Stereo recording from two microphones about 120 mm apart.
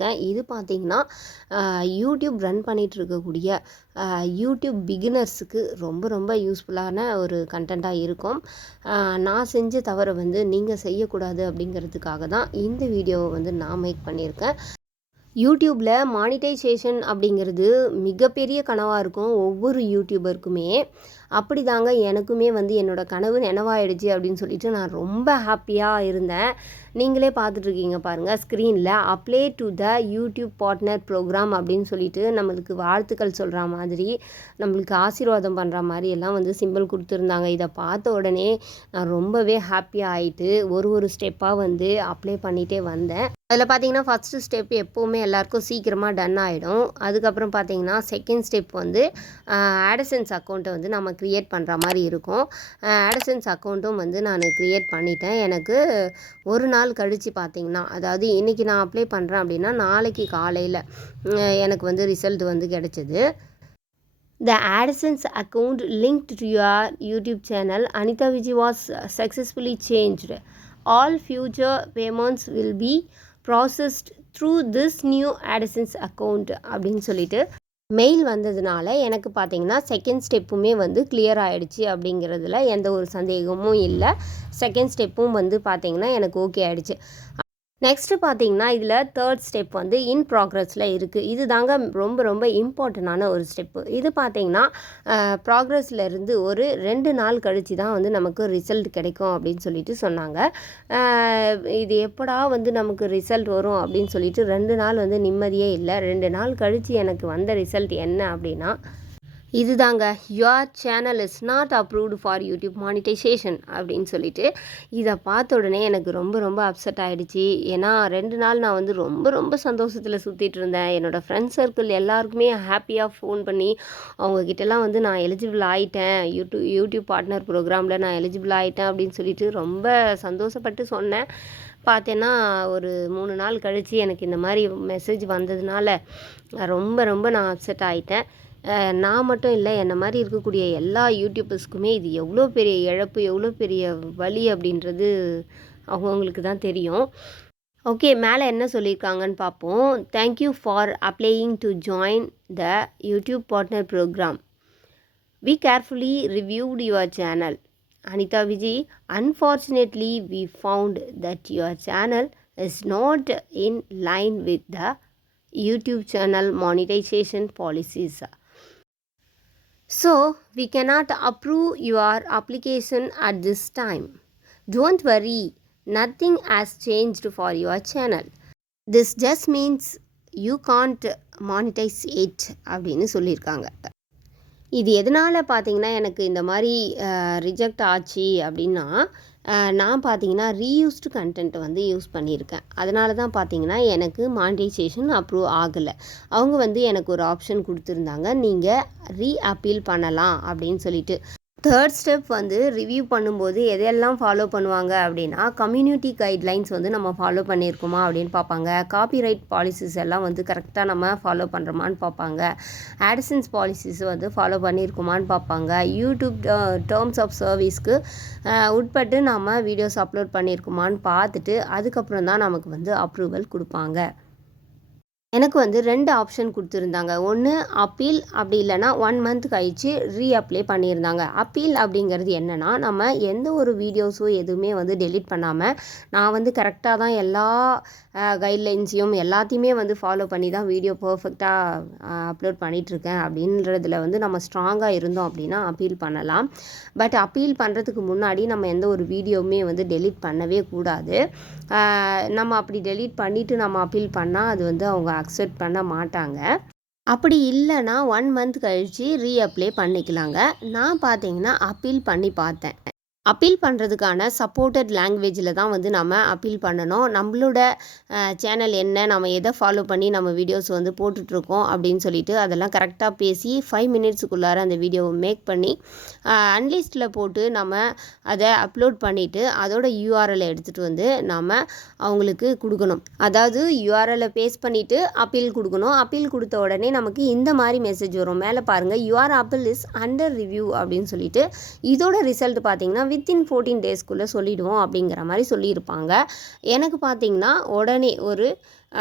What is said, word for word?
இது பார்த்திங்கன்னா YouTube run பண்ணிகிட்டு இருக்கக்கூடிய யூடியூப் பிகினர்ஸுக்கு ரொம்ப ரொம்ப யூஸ்ஃபுல்லான ஒரு கண்டென்ட்டாக இருக்கும். நான் செஞ்ச தவறை வந்து நீங்கள் செய்யக்கூடாது அப்படிங்கிறதுக்காக தான் இந்த வீடியோவை வந்து நான் மேக் பண்ணியிருக்கேன். யூடியூப்பில் மானிட்டைசேஷன் அப்படிங்கிறது மிகப்பெரிய கனவாக இருக்கும் ஒவ்வொரு யூடியூபருக்குமே. அப்படி தாங்க எனக்குமே வந்து என்னோடய கனவு நினைவாயிடுச்சு அப்படின்னு சொல்லிட்டு நான் ரொம்ப ஹாப்பியாக இருந்தேன். நீங்களே பார்த்துட்ருக்கீங்க பாருங்கள் ஸ்க்ரீனில், apply to the YouTube partner program அப்படின்னு சொல்லிட்டு நம்மளுக்கு வாழ்த்துக்கள் சொல்கிற மாதிரி, நம்மளுக்கு ஆசீர்வாதம் பண்ணுற மாதிரி எல்லாம் வந்து சிம்பிள் கொடுத்துருந்தாங்க. இதை பார்த்த உடனே நான் ரொம்பவே ஹாப்பியாக ஆகிட்டு ஒரு ஒரு ஸ்டெப்பாக வந்து அப்ளை பண்ணிகிட்டே வந்தேன். அதில் பார்த்தீங்கன்னா ஃபஸ்ட்டு ஸ்டெப் எப்போவுமே எல்லாருக்கும் சீக்கிரமாக டன் ஆகிடும். அதுக்கப்புறம் பார்த்தீங்கன்னா செகண்ட் ஸ்டெப் வந்து ஆடசன்ஸ் அக்கௌண்ட்டை வந்து நம்ம க்ரியேட் பண்ணுற மாதிரி இருக்கும். ஆடசன்ஸ் அக்கௌண்ட்டும் வந்து நான் க்ரியேட் பண்ணிட்டேன். எனக்கு ஒரு நாள் கழித்து பார்த்தீங்கன்னா, அதாவது இன்றைக்கி நான் அப்ளை பண்ணுறேன் அப்படின்னா நாளைக்கு காலையில் எனக்கு வந்து ரிசல்ட் வந்து கிடச்சிது. The AdSense account linked to your YouTube channel Anita Vijay was successfully changed. All future payments will be processed through this new AdSense account அப்படின்னு சொல்லிட்டு மெயில் வந்ததுனால எனக்கு பார்த்தீங்கன்னா செகண்ட் ஸ்டெப்புமே வந்து கிளியர் ஆகிடுச்சு. அப்படிங்கிறதுல எந்த ஒரு சந்தேகமும் இல்லை. செகண்ட் ஸ்டெப்பும் வந்து பார்த்திங்கன்னா எனக்கு ஓகே ஆகிடுச்சு. நெக்ஸ்ட்டு பார்த்தீங்கன்னா இதில் தேர்ட் ஸ்டெப் வந்து இன் ப்ராக்ரஸில் இருக்குது. இது தாங்க ரொம்ப ரொம்ப இம்பார்ட்டண்டான ஒரு ஸ்டெப்பு. இது பார்த்திங்கன்னா ப்ராக்ரஸில் இருந்து ஒரு ரெண்டு நாள் கழித்து தான் வந்து நமக்கு ரிசல்ட் கிடைக்கும் அப்படின்னு சொல்லிட்டு சொன்னாங்க. இது எப்படா வந்து நமக்கு ரிசல்ட் வரும் அப்படின்னு சொல்லிட்டு ரெண்டு நாள் வந்து நிம்மதியே இல்லை. ரெண்டு நாள் கழித்து எனக்கு வந்த ரிசல்ட் என்ன அப்படின்னா இது தாங்க, your channel is not approved for YouTube monetisation அப்படின்னு சொல்லிட்டு. இதை பார்த்த உடனே எனக்கு ரொம்ப ரொம்ப அப்செட் ஆகிடுச்சு. ஏன்னா ரெண்டு நாள் நான் வந்து ரொம்ப ரொம்ப சந்தோஷத்தில் சுற்றிட்டு இருந்தேன். என்னோடய ஃப்ரெண்ட்ஸ் சர்க்கிள் எல்லாருக்குமே ஹாப்பியாக ஃபோன் பண்ணி அவங்கக்கிட்டலாம் வந்து நான் எலிஜிபிள் ஆகிட்டேன், யூடியூப் யூடியூப் பார்ட்னர் ப்ரோக்ராமில் நான் எலிஜிபிள் ஆகிட்டேன் அப்படின்னு சொல்லிட்டு ரொம்ப சந்தோஷப்பட்டு சொன்னேன். பார்த்தேன்னா ஒரு மூணு நாள் கழித்து எனக்கு இந்த மாதிரி மெசேஜ் வந்ததுனால ரொம்ப ரொம்ப நான் அப்செட் ஆகிட்டேன். நான் மட்டும் இல்லை, என்னை மாதிரி இருக்கக்கூடிய எல்லா யூடியூபர்ஸ்க்குமே இது எவ்வளோ பெரிய இழப்பு, எவ்வளோ பெரிய வலி அப்படின்றது அவங்கவுங்களுக்கு தான் தெரியும். ஓகே, மேலே என்ன சொல்லியிருக்காங்கன்னு பார்ப்போம். Thank you for applying to join the YouTube partner program. We carefully reviewed your channel Anita Vijay. Unfortunately, we found that your channel is not in line with the YouTube channel monetization policies. So, we cannot approve your application at this time. Don't worry, nothing has changed for your channel. This just means you can't monetize it அப்படின்னு சொல்லியிருக்காங்க. இது எதனால் பார்த்தீங்கன்னா எனக்கு இந்த மாதிரி reject ஆச்சு அப்படின்னா, நான் பார்த்தீங்கன்னா ரீயூஸ்டு கண்டென்ட் வந்து யூஸ் பண்ணியிருக்கேன். அதனால தான் பார்த்தீங்கன்னா எனக்கு மானிட்டைசேஷன் அப்ரூவ் ஆகலை. அவங்க வந்து எனக்கு ஒரு ஆப்ஷன் கொடுத்துருந்தாங்க, நீங்கள் ரீ அப்பீல் பண்ணலாம் அப்படின்னு சொல்லிட்டு. தேர்ட் ஸ்டெப் வந்து ரிவ்யூ பண்ணும்போது எதையெல்லாம் ஃபாலோ பண்ணுவாங்க அப்படின்னா, கம்யூனிட்டி கைட்லைன்ஸ் வந்து நம்ம ஃபாலோ பண்ணியிருக்கோமா அப்படின்னு பார்ப்பாங்க. காப்பிரைட் பாலிசிஸ் எல்லாம் வந்து கரெக்டாக நம்ம ஃபாலோ பண்ணுறோமான்னு பார்ப்பாங்க. ஆட்சன்ஸ் பாலிசிஸ் வந்து ஃபாலோ பண்ணியிருக்கோமான்னு பார்ப்பாங்க. யூடியூப் டேர்ம்ஸ் ஆஃப் சர்வீஸ்க்கு உட்பட்டு நம்ம வீடியோஸ் அப்லோட் பண்ணியிருக்கோமான்னு பார்த்துட்டு அதுக்கப்புறம் தான் நமக்கு வந்து அப்ரூவல் கொடுப்பாங்க. எனக்கு வந்து ரெண்டு ஆப்ஷன் கொடுத்துருந்தாங்க. ஒன்று அப்பீல், அப்படி இல்லைனா ஒன் மந்த் கழித்து ரீஅப்ளை பண்ணியிருந்தாங்க. அப்பீல் அப்படிங்கிறது என்னென்னா, நம்ம எந்த ஒரு வீடியோஸும் எதுவுமே வந்து டெலிட் பண்ணாமல் நான் வந்து கரெக்டாக தான் எல்லா கைட்லைன்ஸையும் எல்லாத்தையுமே வந்து ஃபாலோ பண்ணி தான் வீடியோ பர்ஃபெக்டாக அப்லோட் பண்ணிகிட்ருக்கேன் அப்படின்றதில் வந்து நம்ம ஸ்ட்ராங்காக இருந்தோம் அப்படின்னா அப்பீல் பண்ணலாம். பட் அப்பீல் பண்ணுறதுக்கு முன்னாடி நம்ம எந்த ஒரு வீடியோவுமே வந்து டெலிட் பண்ணவே கூடாது. நம்ம அப்படி டெலிட் பண்ணிவிட்டு நம்ம அப்பீல் பண்ணால் அது வந்து அவங்க அக்செப்ட் பண்ண மாட்டாங்க. அப்படி இல்லைனா ஒன் மந்த் கழித்து ரீஅப்ளை பண்ணிக்கலாங்க. நான் பார்த்தீங்கன்னா அப்பீல் பண்ணி பார்த்தேன். அப்பீல் பண்ணுறதுக்கான சப்போர்ட்டட் லாங்குவேஜில் தான் வந்து நம்ம அப்பீல் பண்ணணும். நம்மளோட சேனல் என்ன, நம்ம எதை ஃபாலோ பண்ணி நம்ம வீடியோஸ் வந்து போட்டுட்ருக்கோம் அப்படின்னு சொல்லிட்டு அதெல்லாம் கரெக்டாக பேசி ஃபைவ் மினிட்ஸுக்குள்ளார அந்த வீடியோவை மேக் பண்ணி அன்லிஸ்ட்டில் போட்டு நம்ம அதை அப்லோட் பண்ணிவிட்டு அதோட யூஆர்எல் எடுத்துகிட்டு வந்து நம்ம அவங்களுக்கு கொடுக்கணும். அதாவது யூஆர்எல்லை பேஸ்ட் பண்ணிவிட்டு அப்பீல் கொடுக்கணும். அப்பீல் கொடுத்த உடனே நமக்கு இந்த மாதிரி மெசேஜ் வரும். மேலே பாருங்கள், your appeal is under review அப்படின்னு சொல்லிட்டு இதோட ரிசல்ட் பார்த்திங்கன்னா வித்தின் ஃபோர்டீன் டேஸ்க்குள்ளே சொல்லிவிடுவோம் அப்படிங்கிற மாதிரி சொல்லியிருப்பாங்க. எனக்கு பார்த்திங்கன்னா உடனே ஒரு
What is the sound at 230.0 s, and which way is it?
A woman's voice, 30° right (ahead or behind).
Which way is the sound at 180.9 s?
20° right (ahead or behind).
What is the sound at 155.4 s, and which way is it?
A woman's voice, 15° right (ahead or behind).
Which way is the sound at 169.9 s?
20° right (ahead or behind).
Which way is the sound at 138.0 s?
20° right (ahead or behind).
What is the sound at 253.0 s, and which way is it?
A woman's voice, 25° right (ahead or behind).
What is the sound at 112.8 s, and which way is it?
Speech, 35° right (ahead or behind).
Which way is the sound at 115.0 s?
25° right (ahead or behind).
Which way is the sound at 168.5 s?
Centre (ahead or behind).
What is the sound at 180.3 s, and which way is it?
A woman's voice, 30° right (ahead or behind).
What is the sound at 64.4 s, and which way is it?
Speech, 15° right (ahead or behind).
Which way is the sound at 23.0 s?
30° right (ahead or behind).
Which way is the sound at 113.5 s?
20° right (ahead or behind).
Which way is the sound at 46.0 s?
25° right (ahead or behind).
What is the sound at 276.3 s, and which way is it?
A woman's voice, 40° right (ahead or behind).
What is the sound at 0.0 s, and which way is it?
A woman's voice, 40° right (ahead or behind).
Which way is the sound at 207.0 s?
25° right (ahead or behind).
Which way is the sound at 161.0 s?
15° right (ahead or behind).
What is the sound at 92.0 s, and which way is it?
A woman's voice, 15° right (ahead or behind).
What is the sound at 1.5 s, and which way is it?
A woman's voice, 40° right (ahead or behind).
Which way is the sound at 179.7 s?
15° right (ahead or behind).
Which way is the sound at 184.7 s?
35° right (ahead or behind).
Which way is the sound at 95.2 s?
30° right (ahead or behind).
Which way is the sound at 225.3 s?
30° right (ahead or behind).